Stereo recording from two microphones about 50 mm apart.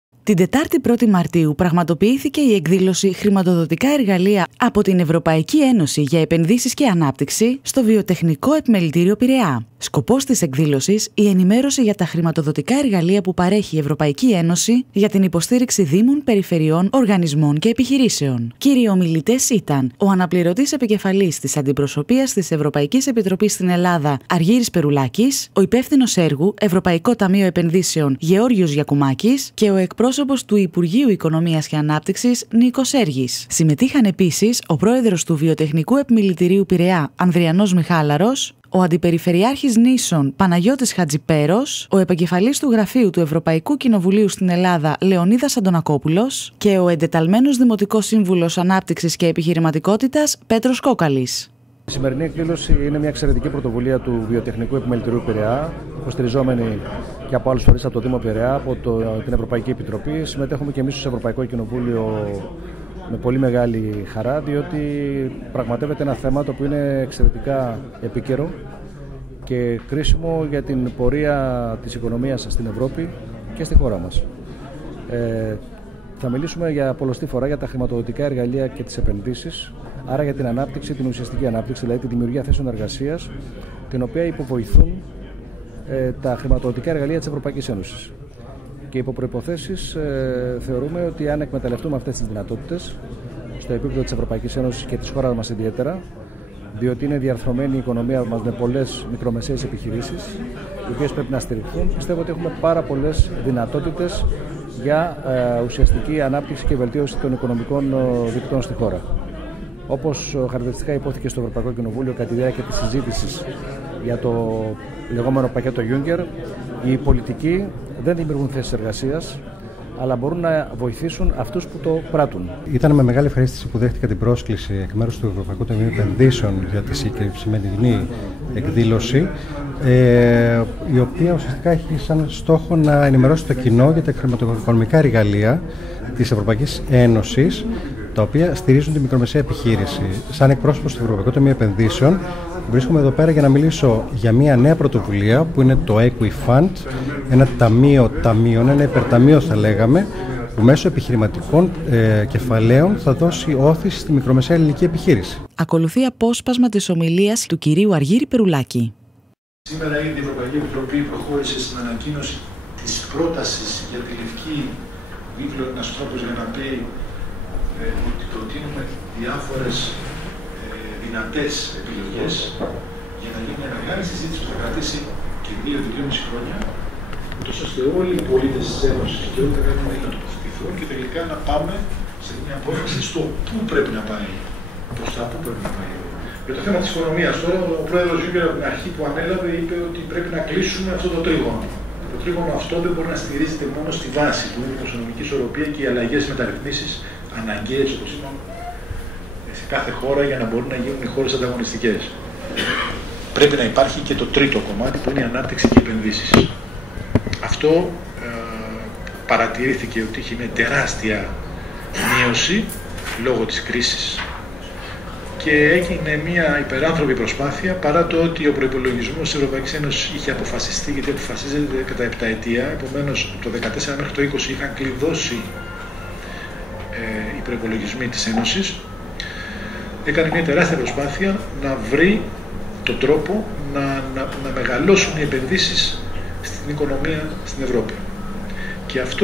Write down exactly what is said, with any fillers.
Την Τετάρτη πρώτη Μαρτίου πραγματοποιήθηκε η εκδήλωση «Χρηματοδοτικά εργαλεία από την Ευρωπαϊκή Ένωση για επενδύσεις και ανάπτυξη» στο Βιοτεχνικό Επιμελητήριο Πειραιά. Σκοπός της εκδήλωσης η ενημέρωση για τα χρηματοδοτικά εργαλεία που παρέχει η Ευρωπαϊκή Ένωση για την υποστήριξη δήμων, περιφερειών, οργανισμών και επιχειρήσεων. Κύριοι ομιλητές ήταν ο αναπληρωτής επικεφαλής της Αντιπροσωπείας της Ευρωπαϊκής Επιτροπής στην Ελλάδα, Αργύρης Περουλάκης, ο υπεύθυνος έργου, Ευρωπαϊκό Ταμείο Επενδύσεων, Γεώργιος Γιακουμάκης και ο εκπρόσωπος του Υπουργείου Οικονομίας και Ανάπτυξης, Νίκος Έργης. Συμμετείχαν επίσης ο πρόεδρος του Βιοτεχνικού Επιμελητηρίου Πειραιά, Ανδριανός Μιχάλαρος, ο Αντιπεριφερειάρχης Νήσων Παναγιώτης Χατζιπέρος, ο επικεφαλής του Γραφείου του Ευρωπαϊκού Κοινοβουλίου στην Ελλάδα Λεωνίδας Αντωνακόπουλος και ο εντεταλμένος Δημοτικός Σύμβουλος Ανάπτυξης και Επιχειρηματικότητας Πέτρος Κόκαλης. Η σημερινή εκδήλωση είναι μια εξαιρετική πρωτοβουλία του Βιοτεχνικού Επιμελητηρίου Πειραιά, υποστηριζόμενη και από άλλους φορείς από το Δήμο Πειραιά, από το, την Ευρωπαϊκή Επιτροπή. Συμμετέχουμε και εμείς στο Ευρωπαϊκό Κοινοβούλιο με πολύ μεγάλη χαρά, διότι πραγματεύεται ένα θέμα το οποίο είναι εξαιρετικά επίκαιρο και κρίσιμο για την πορεία της οικονομίας στην Ευρώπη και στη χώρα μας. Ε, θα μιλήσουμε για πολλοστή φορά για τα χρηματοδοτικά εργαλεία και τις επενδύσεις, άρα για την ανάπτυξη, την ουσιαστική ανάπτυξη, δηλαδή τη δημιουργία θέσεων εργασίας, την οποία υποβοηθούν ε, τα χρηματοδοτικά εργαλεία της Ευρωπαϊκής Ένωσης. Και υπό προϋποθέσεις ε, θεωρούμε ότι αν εκμεταλλευτούμε αυτές τις δυνατότητες στο επίπεδο της Ευρωπαϊκής Ένωσης και της χώρας μας ιδιαίτερα, διότι είναι διαρθρωμένη η οικονομία μας με πολλές μικρομεσαίες επιχειρήσεις, οι οποίες πρέπει να στηριχθούν, πιστεύω ότι έχουμε πάρα πολλές δυνατότητες για ε, ουσιαστική ανάπτυξη και βελτίωση των οικονομικών ε, δικτών στη χώρα. Όπως χαρακτηριστικά υπόθηκε στο Ευρωπαϊκό Κοινοβούλιο κατά τη διάρκεια της συζήτησης για το λεγόμενο πακέτο Juncker, οι πολιτικοί δεν δημιουργούν θέσεις εργασίας, αλλά μπορούν να βοηθήσουν αυτούς που το πράττουν. Ήταν με μεγάλη ευχαρίστηση που δέχτηκα την πρόσκληση εκ μέρους του Ευρωπαϊκού Ταμείου Επενδύσεων για τη συγκεκριμένη εκδήλωση, ε, η οποία ουσιαστικά έχει σαν στόχο να ενημερώσει το κοινό για τα χρηματοοικονομικά εργαλεία της Ευρωπαϊκής Ένωσης, τα οποία στηρίζουν τη μικρομεσαία επιχείρηση. Σαν εκπρόσωπος του Ευρωπαϊκού Ταμείου Επενδύσεων, βρίσκομαι εδώ πέρα για να μιλήσω για μια νέα πρωτοβουλία που είναι το Equifund, ένα ταμείο ταμείων, ένα υπερταμείο θα λέγαμε, που μέσω επιχειρηματικών ε, κεφαλαίων θα δώσει όθηση στη μικρομεσαία ελληνική επιχείρηση. Ακολουθεί απόσπασμα της ομιλίας του κυρίου Αργύρη Περουλάκη. Σήμερα ήδη η Ευρωπαϊκή Επιτροπή προχώρησε στην ανακοίνωση της πρότασης για τη λευκή βίβλο, ένας τρόπος για να πει ε, ότι προτείνουμε διάφορες δυνατές επιλογές για να γίνει μια μεγάλη συζήτηση που θα κρατήσει και δύο με δυόμιση χρόνια, ούτως ώστε όλοι οι πολίτες της Ένωσης και όλοι τα κράτη-μέλη να τοποθετηθούν και τελικά να πάμε σε μια απόφαση στο πού πρέπει να πάει, προς τα πού πρέπει να πάει. Για το θέμα της οικονομίας τώρα, ο πρόεδρος Juncker από την αρχή που ανέλαβε είπε ότι πρέπει να κλείσουμε αυτό το τρίγωνο. Το τρίγωνο αυτό δεν μπορεί να στηρίζεται μόνο στη βάση που είναι η δημοσιονομική ισορροπία και οι αλλαγές μεταρρυθμίσεις αναγκαίες όπως είναι σε κάθε χώρα για να μπορούν να γίνουν οι χώρες ανταγωνιστικές. Πρέπει να υπάρχει και το τρίτο κομμάτι που είναι η ανάπτυξη και οι επενδύσεις. Αυτό ε, παρατηρήθηκε ότι είχε μια τεράστια μείωση λόγω της κρίσης και έγινε μια υπεράνθρωπη προσπάθεια παρά το ότι ο προϋπολογισμός της Ευρωπαϊκής Ένωσης είχε αποφασιστεί, γιατί αποφασίζεται κατά επταετία, επομένως το δύο χιλιάδες δεκατέσσερα μέχρι το δύο χιλιάδες είκοσι είχαν κλειδώσει ε, οι προϋπολογισμοί της Ένωσης. Έκανε μια τεράστια προσπάθεια να βρει τον τρόπο να, να, να μεγαλώσουν οι επενδύσεις στην οικονομία στην Ευρώπη. Και αυτό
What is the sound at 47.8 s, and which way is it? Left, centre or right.
Speech, centre.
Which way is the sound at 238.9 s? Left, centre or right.
Centre.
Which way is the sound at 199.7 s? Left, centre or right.
Right.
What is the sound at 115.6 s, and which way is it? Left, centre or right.
A man's voice, right.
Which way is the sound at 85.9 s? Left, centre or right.
Right.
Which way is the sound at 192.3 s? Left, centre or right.
Right.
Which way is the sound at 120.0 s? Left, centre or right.
Right.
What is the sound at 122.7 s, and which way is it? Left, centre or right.
A man's voice, centre.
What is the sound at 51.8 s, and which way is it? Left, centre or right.
A man's voice, right.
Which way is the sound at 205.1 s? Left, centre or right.
Right.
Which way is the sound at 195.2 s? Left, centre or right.
Right.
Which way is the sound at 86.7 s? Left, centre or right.
Right.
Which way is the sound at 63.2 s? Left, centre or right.
Right.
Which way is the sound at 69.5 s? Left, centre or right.
Right.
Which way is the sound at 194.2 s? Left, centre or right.
Right.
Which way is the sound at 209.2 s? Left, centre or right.
Centre.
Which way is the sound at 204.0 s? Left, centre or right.
Right.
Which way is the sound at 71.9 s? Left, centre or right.
Right.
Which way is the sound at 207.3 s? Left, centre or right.
Centre.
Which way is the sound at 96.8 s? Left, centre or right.
Right.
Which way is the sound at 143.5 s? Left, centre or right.
Centre.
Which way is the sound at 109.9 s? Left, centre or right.
Right.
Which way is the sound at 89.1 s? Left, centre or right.
Right.